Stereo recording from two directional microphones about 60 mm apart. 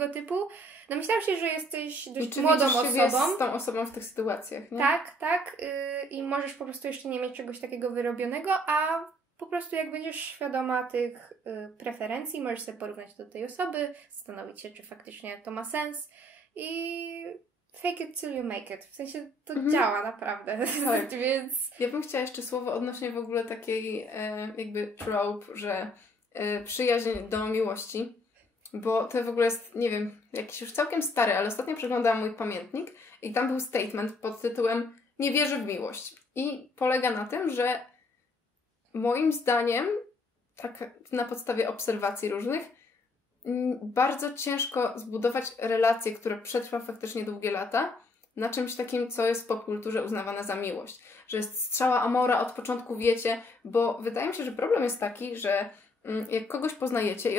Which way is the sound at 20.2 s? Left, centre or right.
Right.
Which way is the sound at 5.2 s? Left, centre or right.
Right.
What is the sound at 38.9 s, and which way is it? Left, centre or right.
Speech, left.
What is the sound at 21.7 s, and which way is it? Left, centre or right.
Speech, left.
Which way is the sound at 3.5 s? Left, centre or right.
Left.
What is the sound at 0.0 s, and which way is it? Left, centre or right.
Speech, right.